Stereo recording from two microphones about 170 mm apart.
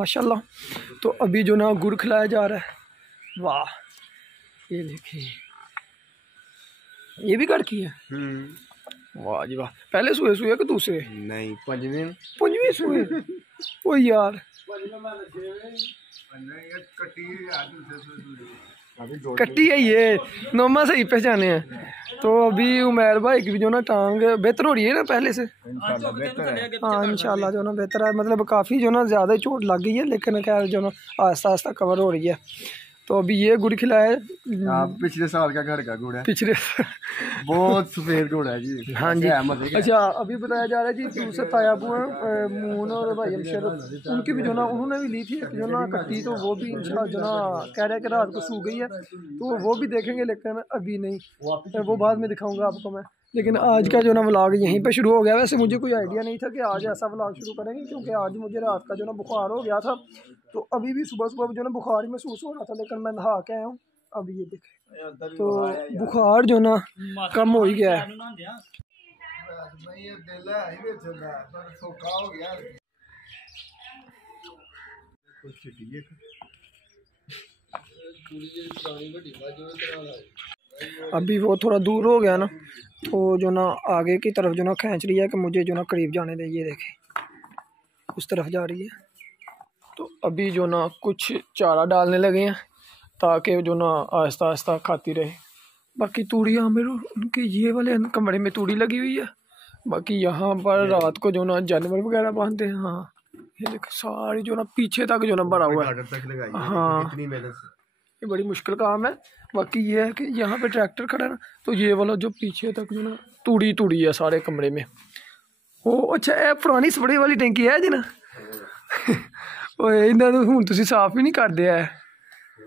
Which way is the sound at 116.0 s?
20° left (ahead or behind).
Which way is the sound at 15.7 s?
70° left (ahead or behind).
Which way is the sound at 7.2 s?
5° left (ahead or behind).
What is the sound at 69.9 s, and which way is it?
Speech, 90° left.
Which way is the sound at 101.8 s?
20° left (ahead or behind).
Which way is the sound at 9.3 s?
5° left (ahead or behind).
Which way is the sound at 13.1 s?
70° left (ahead or behind).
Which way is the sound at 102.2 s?
20° left (ahead or behind).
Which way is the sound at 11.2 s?
65° left (ahead or behind).